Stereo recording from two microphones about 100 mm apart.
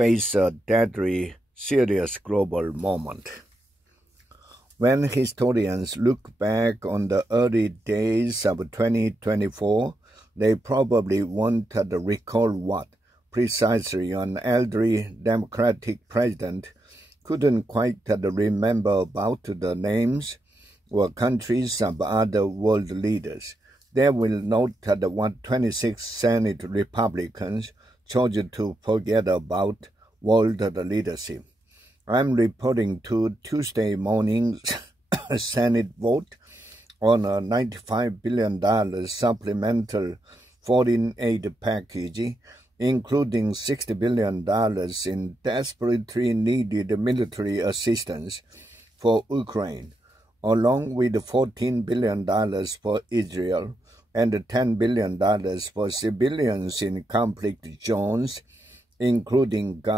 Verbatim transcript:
face a deadly serious global moment. When historians look back on the early days of twenty twenty-four, they probably want to recall what precisely an elderly Democratic president couldn't quite remember about the names or countries of other world leaders. They will note what twenty-six Senate Republicans chose to forget about world leadership. I'm reporting to Tuesday morning's Senate vote on a ninety-five billion dollars supplemental foreign aid package, including sixty billion dollars in desperately needed military assistance for Ukraine, along with fourteen billion dollars for Israel and ten billion dollars for civilians in conflict zones, including Gaza.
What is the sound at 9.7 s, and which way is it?
Speech, 50° right (ahead or behind).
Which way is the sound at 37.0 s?
45° right (ahead or behind).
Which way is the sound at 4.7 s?
30° right (ahead or behind).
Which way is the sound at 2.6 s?
10° right (ahead or behind).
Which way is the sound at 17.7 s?
35° right (ahead or behind).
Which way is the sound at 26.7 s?
50° right (ahead or behind).